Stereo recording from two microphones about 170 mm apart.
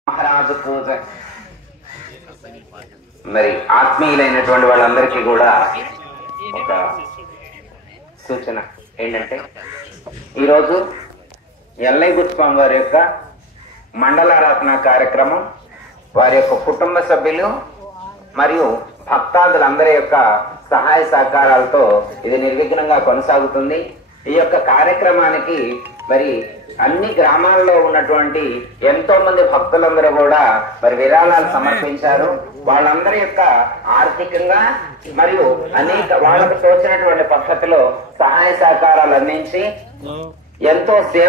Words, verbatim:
महाराज पूजा మరి ఆత్మీయులైనటువంటి వాళ్ళందరికీ కూడా ఒక సూచన ఏంటంటే ఈరోజు ఎల్లయ్య స్వామి వారి యొక్క మండలారాధన కార్యక్రమం వారి యొక్క కుటుంబ సభ్యులు మరియు భక్తాదులందరి యొక్క సహాయ సహకారాలతో ఇది నిర్విఘ్నంగా కొనసాగుతుంది। ఈ యొక్క కార్యక్రమానికి మరి అన్ని గ్రామాల్లో ఉన్నటువంటి ఎంతో మంది భక్తులందరూ కూడా మరి విరాళాలు సమర్పించారు। వాళ్ళందరి యొక్క ఆర్థికంగా మరియు అనేక వాళ్ళకు తోచినటువంటి పద్ధతిలో సహాయ సహకారాలు అందించి ఎంతో సేవ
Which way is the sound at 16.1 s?
30° left (ahead or behind).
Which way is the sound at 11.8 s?
45° left (ahead or behind).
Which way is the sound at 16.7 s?
5° left (ahead or behind).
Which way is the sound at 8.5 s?
40° left (ahead or behind).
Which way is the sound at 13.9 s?
55° left (ahead or behind).